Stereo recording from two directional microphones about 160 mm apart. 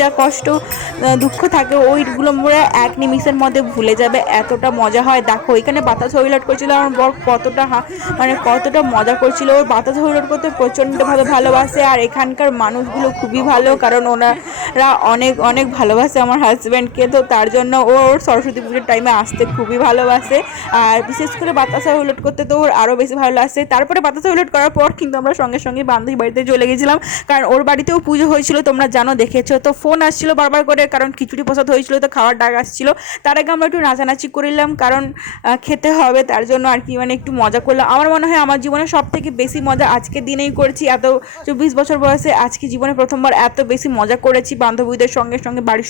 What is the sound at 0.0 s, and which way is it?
Speech, 45° left (ahead or behind).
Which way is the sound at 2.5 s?
50° left (ahead or behind).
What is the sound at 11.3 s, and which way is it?
Speech, 40° left (ahead or behind).